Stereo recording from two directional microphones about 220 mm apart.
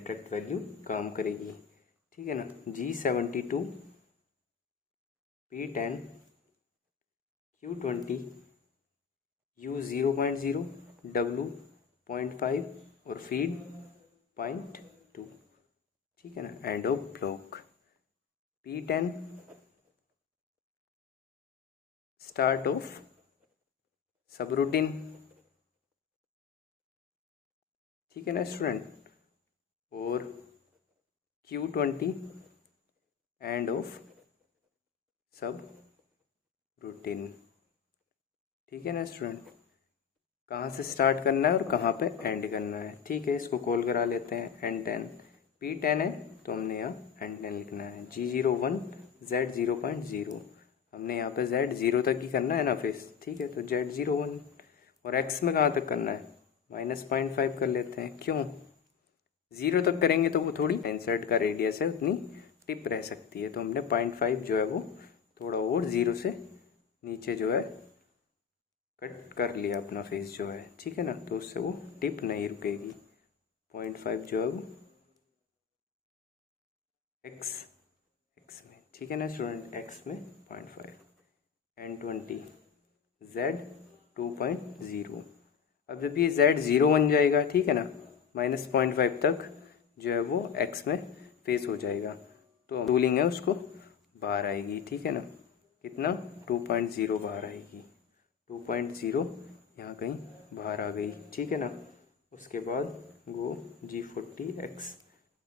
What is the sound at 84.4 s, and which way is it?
Speech, 40° left (ahead or behind).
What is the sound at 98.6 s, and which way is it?
Speech, 40° left (ahead or behind).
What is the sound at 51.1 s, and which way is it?
A man's voice, 45° left (ahead or behind).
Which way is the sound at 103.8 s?
40° left (ahead or behind).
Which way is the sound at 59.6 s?
45° left (ahead or behind).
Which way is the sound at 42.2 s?
45° left (ahead or behind).